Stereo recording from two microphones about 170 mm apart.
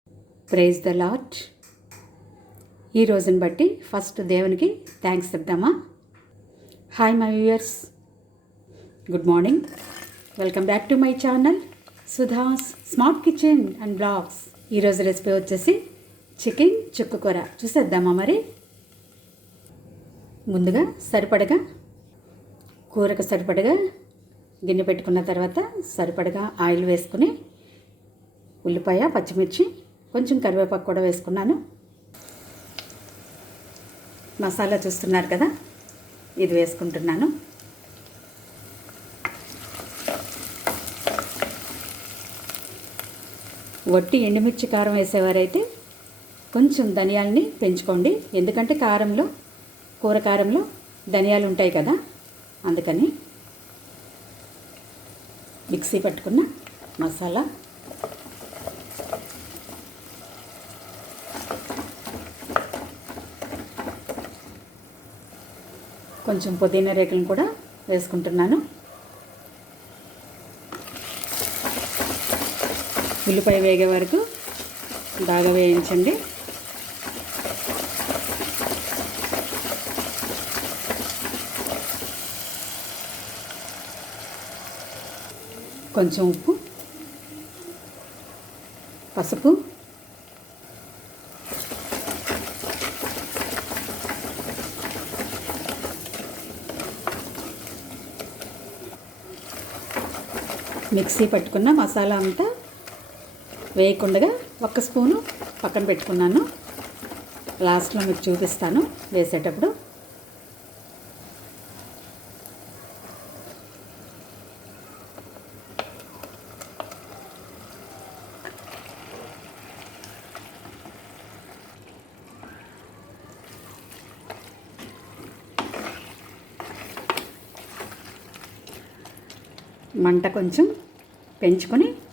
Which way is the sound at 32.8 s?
5° right (ahead or behind).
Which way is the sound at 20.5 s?
25° right (ahead or behind).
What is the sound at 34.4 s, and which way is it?
A woman's voice, 15° right (ahead or behind).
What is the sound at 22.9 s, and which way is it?
A woman's voice, 25° right (ahead or behind).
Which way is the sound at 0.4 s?
30° right (ahead or behind).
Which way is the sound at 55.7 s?
30° right (ahead or behind).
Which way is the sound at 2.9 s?
30° right (ahead or behind).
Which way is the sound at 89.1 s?
20° right (ahead or behind).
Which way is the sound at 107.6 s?
30° right (ahead or behind).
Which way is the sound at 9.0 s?
35° right (ahead or behind).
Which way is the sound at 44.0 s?
30° right (ahead or behind).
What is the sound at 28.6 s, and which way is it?
A woman's voice, 25° right (ahead or behind).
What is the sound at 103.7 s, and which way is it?
Speech, 30° right (ahead or behind).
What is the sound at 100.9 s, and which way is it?
Speech, 30° right (ahead or behind).